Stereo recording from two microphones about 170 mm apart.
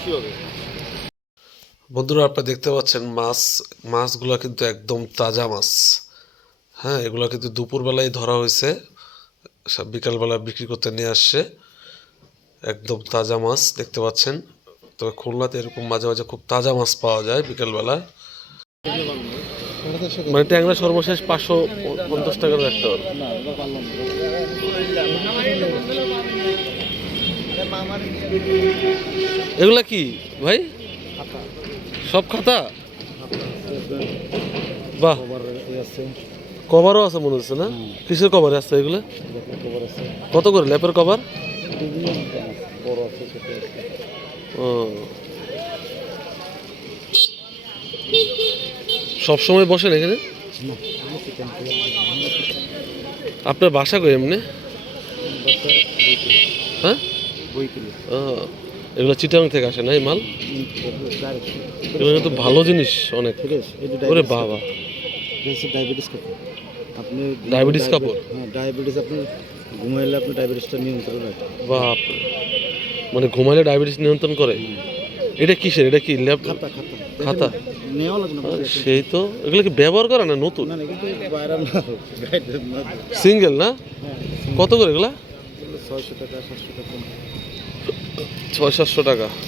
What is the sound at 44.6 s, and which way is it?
Speech, 5° left (ahead or behind).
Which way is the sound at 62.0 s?
5° left (ahead or behind).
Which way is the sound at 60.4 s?
90° left.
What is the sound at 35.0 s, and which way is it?
Speech, 5° left (ahead or behind).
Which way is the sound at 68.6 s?
40° right (ahead or behind).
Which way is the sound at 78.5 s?
15° left (ahead or behind).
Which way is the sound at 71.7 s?
10° left (ahead or behind).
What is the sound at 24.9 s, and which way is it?
Speech, 50° right (ahead or behind).